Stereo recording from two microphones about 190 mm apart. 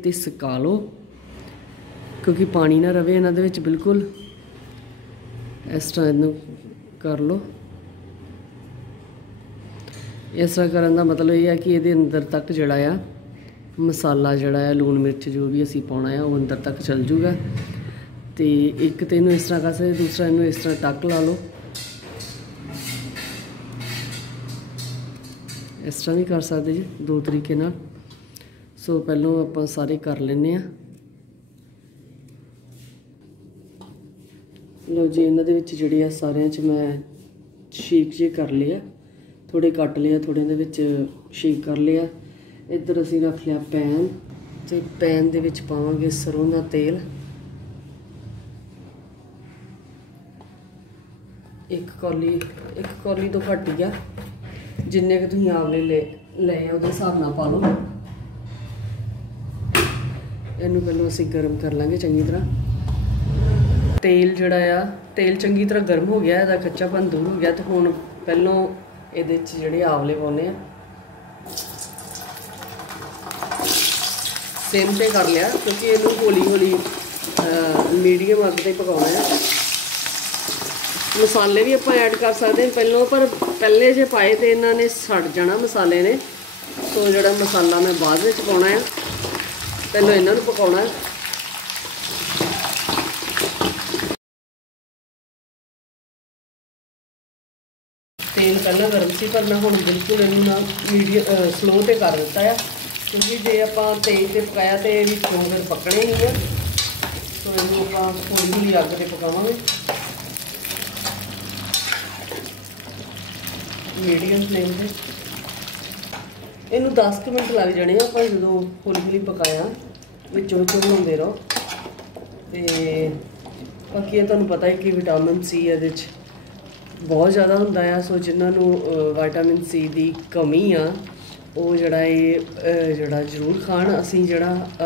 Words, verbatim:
ते सुका लो क्योंकि पानी ना रवे इन्हां दे विच बिल्कुल इस तरह इन्हूं कर लो। इस तरह करन दा मतलब ये है कि इहदे अंदर तक जिहड़ा आ मसाला जिहड़ा है लूण मिर्च जो भी असीं पाउणा है वो अंदर तक चल जूगा। तो एक तो इन्हूं इस तरह कर सकते, दूसरा इन्हूं इस तरह टक ला लो, इस तरह भी कर सकते जी दो तरीके नाल। सो पहलों आपां सारे कर लैने आ। लो जी इन्हां दे विच जिहड़े आ सारियां च मैं शेक जे कर लिया, थोड़े कट लिया, थोड़े दे विच शेक कर लिया। इधर असीं रख लिया पैन, ते पैन दे विच पावांगे सरों दा तेल, एक कौली एक कौली तो घट ही आ, जिन्ने कि तुसीं आमले ले ले उहदे हिसाब नाल पा लो। इहनूं पहलों असीं गर्म कर लांगे चंगी तरह। तेल जिहड़ा आ तेल चंगी तरह गर्म हो गया, इहदा कच्चापन दूर हो गया। तो हुण पहलों इहदे च जिहड़े आंवले पाउने आ, सिम ते कर लिया क्योंकि इहनूं हौली हौली मीडियम अग ते पकाउणा है। मसाले भी आपां ऐड कर सकते हैं पहलों, पर पहले जे पाए तो इन्हां ने सड़ जाना मसाले ने। तो जिहड़ा मसाला मैं बाद विच पाउणा है, पहलों इन्हां नूं पकाउणा है। तेल पहला गर्म सी, पर मैं हुण बिल्कुल इन्हूं ना मीडियम स्लो ते कर दिता है क्योंकि जे आपां तेज ते पकाया तो विचों फिर पकने नहीं है। तो इन्हूं आपां हौली हौली अग ते पकावांगे मीडियम फ्लेम पे। इन्हूं दस क मिनट लग जाने आपां जदों हौली हौली पकाया, विचों विचों बनाउंदे रहो। ते बाकी तुहानूं पता है कि विटामिन सी इहदे च बहुत ज़्यादा हुंदा है। सो जिन्होंने विटामिन सी की कमी आ वो जड़ा ये जड़ा जरूर खाण। असीं जड़ा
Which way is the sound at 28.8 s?
65° left (ahead or behind).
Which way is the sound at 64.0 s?
50° left (ahead or behind).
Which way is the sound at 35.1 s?
40° left (ahead or behind).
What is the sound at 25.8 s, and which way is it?
A woman's voice, 65° left (ahead or behind).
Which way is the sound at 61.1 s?
50° left (ahead or behind).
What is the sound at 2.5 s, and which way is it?
A man's voice, 65° left (ahead or behind).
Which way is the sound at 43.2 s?
35° left (ahead or behind).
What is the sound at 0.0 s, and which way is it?
A man's voice, 60° left (ahead or behind).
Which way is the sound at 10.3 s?
60° left (ahead or behind).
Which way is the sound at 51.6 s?
50° left (ahead or behind).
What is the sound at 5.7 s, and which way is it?
A man's voice, 60° left (ahead or behind).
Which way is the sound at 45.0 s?
45° left (ahead or behind).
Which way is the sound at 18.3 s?
60° left (ahead or behind).